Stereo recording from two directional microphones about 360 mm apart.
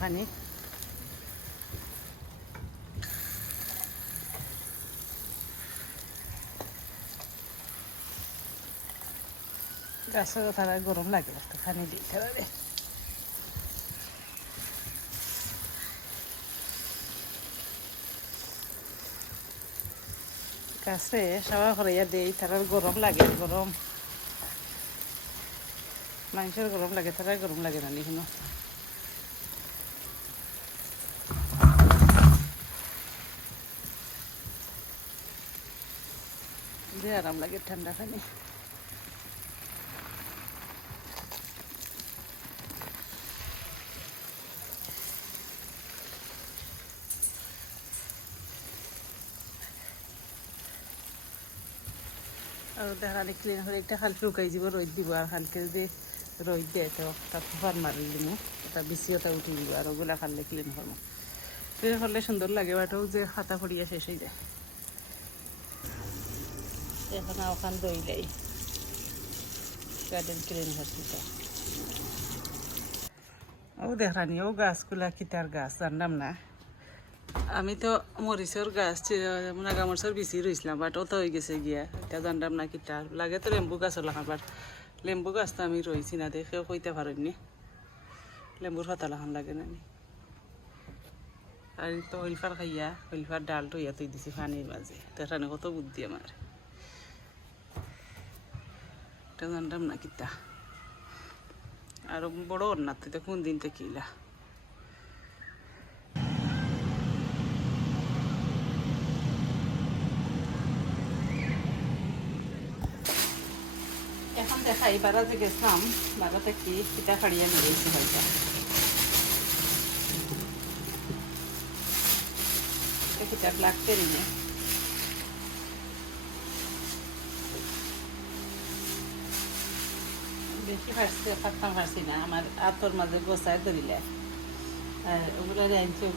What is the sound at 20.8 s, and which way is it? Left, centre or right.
Speech, left.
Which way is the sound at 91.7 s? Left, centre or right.
Centre.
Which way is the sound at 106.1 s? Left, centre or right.
Centre.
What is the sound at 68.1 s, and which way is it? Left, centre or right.
Water, centre.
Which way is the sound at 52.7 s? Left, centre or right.
Centre.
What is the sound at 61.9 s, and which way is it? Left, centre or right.
Speech, centre.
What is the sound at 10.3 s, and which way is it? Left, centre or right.
Speech, left.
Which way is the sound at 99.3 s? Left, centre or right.
Centre.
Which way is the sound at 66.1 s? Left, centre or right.
Centre.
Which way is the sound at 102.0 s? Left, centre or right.
Centre.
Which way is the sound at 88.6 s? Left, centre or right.
Centre.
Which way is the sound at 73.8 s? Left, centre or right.
Centre.